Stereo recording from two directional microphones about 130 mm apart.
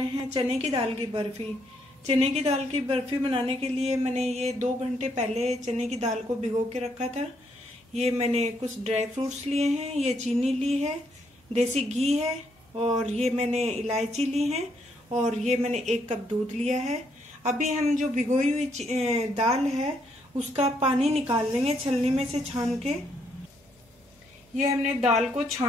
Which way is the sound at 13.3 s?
55° right (ahead or behind).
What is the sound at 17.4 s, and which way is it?
A woman's voice, 70° right (ahead or behind).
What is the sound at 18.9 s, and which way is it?
A woman's voice, 55° right (ahead or behind).